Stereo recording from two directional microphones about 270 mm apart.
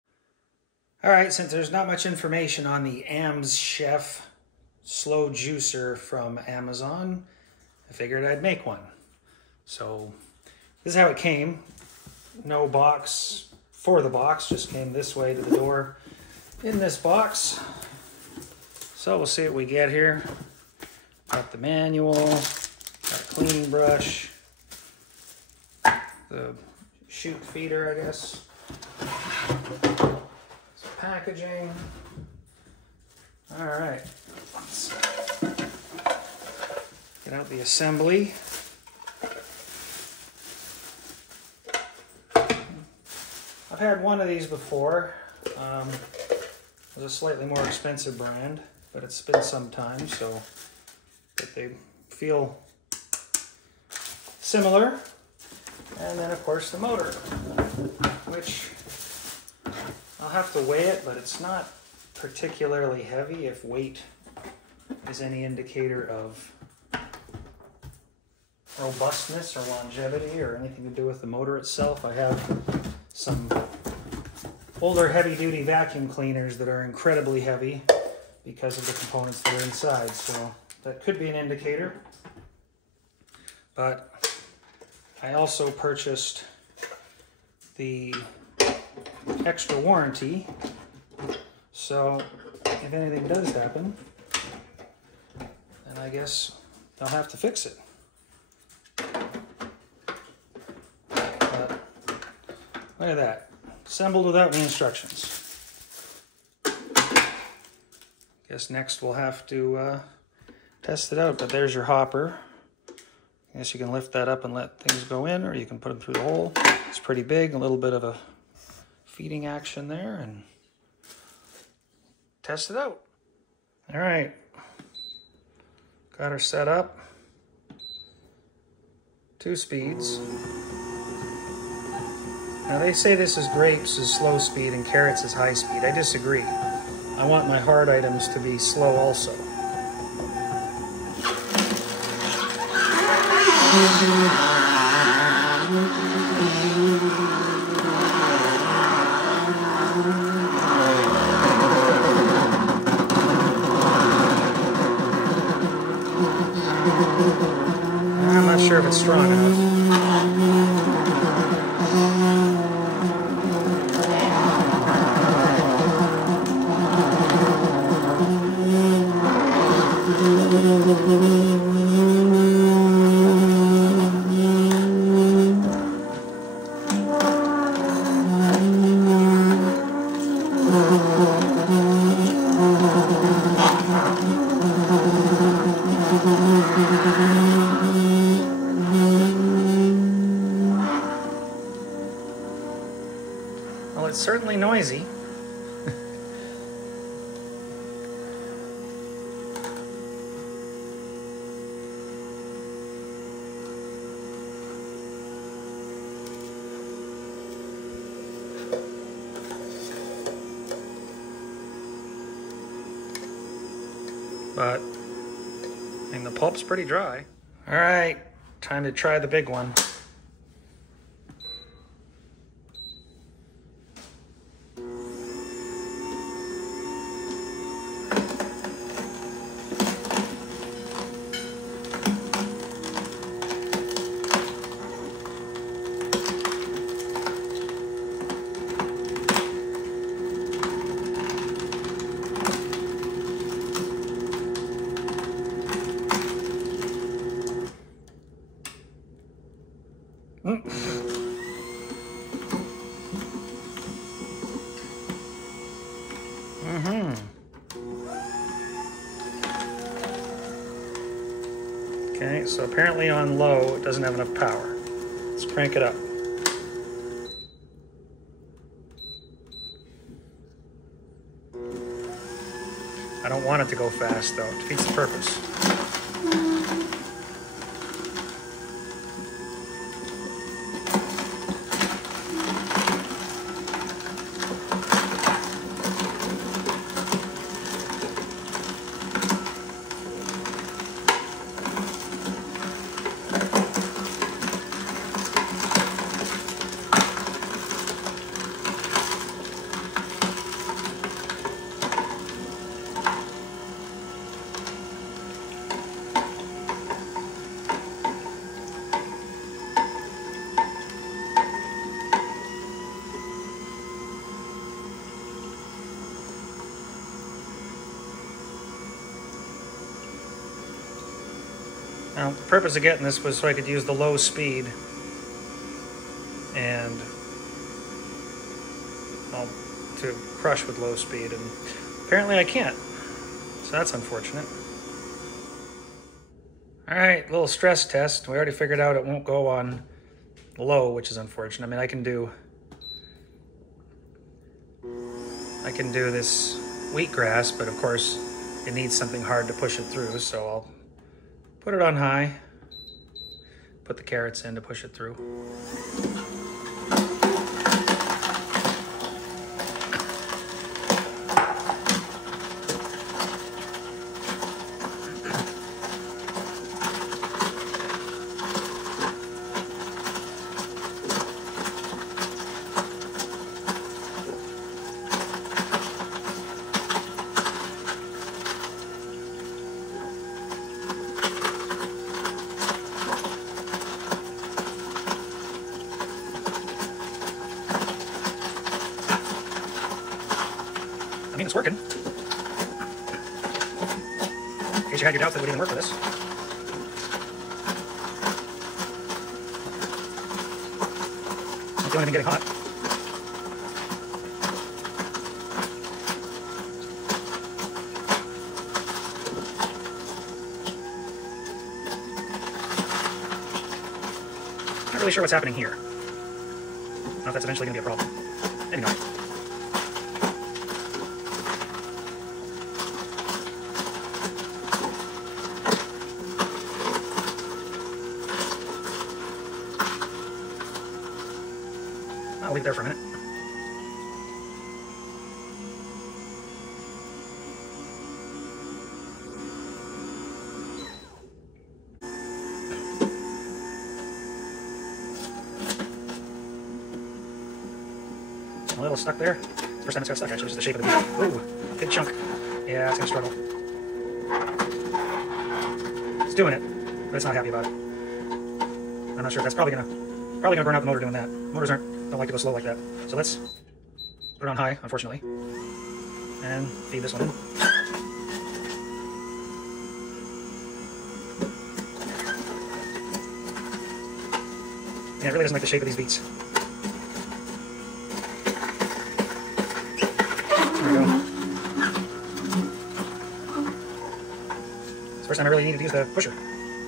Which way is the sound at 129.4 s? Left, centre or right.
Centre.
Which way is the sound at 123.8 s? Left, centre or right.
Centre.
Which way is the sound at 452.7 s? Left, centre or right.
Centre.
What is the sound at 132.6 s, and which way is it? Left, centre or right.
Speech, centre.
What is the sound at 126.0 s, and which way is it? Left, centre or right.
Speech, centre.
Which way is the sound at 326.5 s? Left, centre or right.
Centre.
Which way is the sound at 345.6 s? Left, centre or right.
Centre.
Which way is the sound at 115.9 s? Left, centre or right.
Centre.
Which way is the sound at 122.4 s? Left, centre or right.
Centre.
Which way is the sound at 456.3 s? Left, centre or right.
Centre.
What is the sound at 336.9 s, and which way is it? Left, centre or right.
Speech, centre.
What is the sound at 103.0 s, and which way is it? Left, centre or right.
Speech, left.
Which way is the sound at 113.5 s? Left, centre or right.
Centre.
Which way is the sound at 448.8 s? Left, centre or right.
Centre.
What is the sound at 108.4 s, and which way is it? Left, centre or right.
Speech, left.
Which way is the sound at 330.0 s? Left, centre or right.
Centre.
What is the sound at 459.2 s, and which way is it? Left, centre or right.
Speech, centre.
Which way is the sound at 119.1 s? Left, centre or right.
Centre.